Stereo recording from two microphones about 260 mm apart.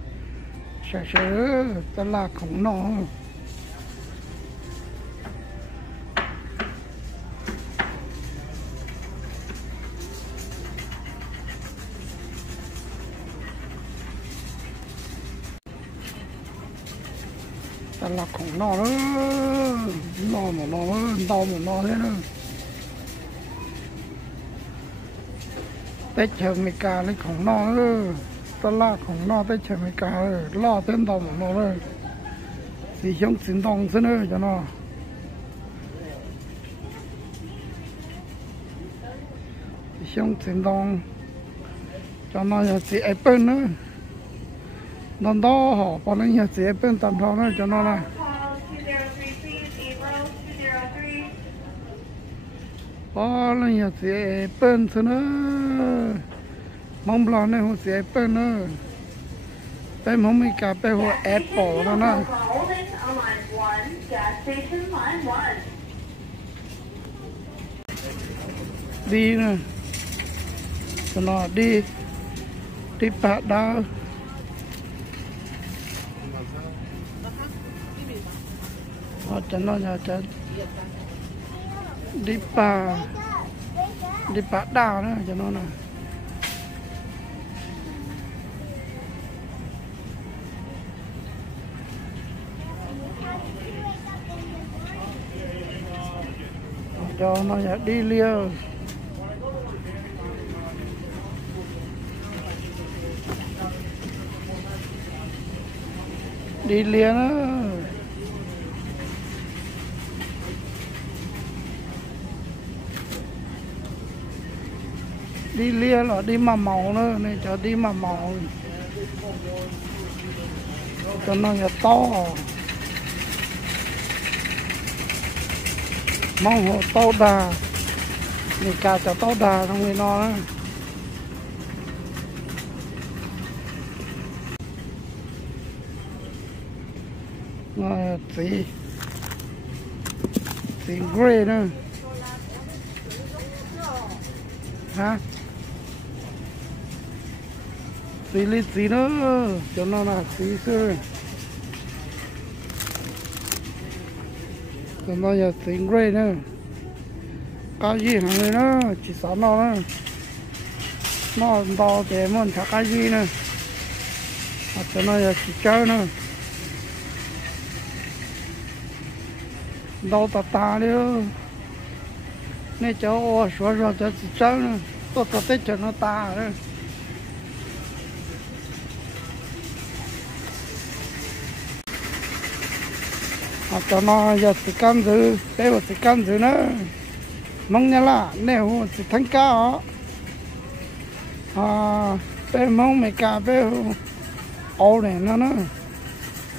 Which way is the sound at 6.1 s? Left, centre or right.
Centre.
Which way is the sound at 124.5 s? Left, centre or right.
Right.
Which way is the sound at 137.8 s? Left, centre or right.
Centre.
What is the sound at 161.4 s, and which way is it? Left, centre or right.
Speech, right.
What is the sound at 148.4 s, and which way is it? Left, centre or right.
Speech, centre.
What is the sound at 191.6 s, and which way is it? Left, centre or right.
Speech, centre.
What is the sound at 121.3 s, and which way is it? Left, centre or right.
Speech, centre.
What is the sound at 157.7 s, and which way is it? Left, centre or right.
Speech, centre.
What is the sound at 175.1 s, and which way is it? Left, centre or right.
Speech, centre.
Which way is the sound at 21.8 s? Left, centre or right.
Centre.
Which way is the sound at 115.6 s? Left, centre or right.
Centre.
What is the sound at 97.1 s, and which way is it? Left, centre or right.
Speech, centre.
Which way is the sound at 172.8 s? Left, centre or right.
Centre.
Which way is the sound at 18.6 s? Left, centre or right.
Centre.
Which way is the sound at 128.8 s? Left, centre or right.
Centre.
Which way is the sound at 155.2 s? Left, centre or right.
Centre.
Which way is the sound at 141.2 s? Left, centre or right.
Centre.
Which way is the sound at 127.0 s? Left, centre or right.
Centre.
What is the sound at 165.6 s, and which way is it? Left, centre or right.
Speech, centre.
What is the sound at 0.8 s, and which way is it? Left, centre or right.
Speech, centre.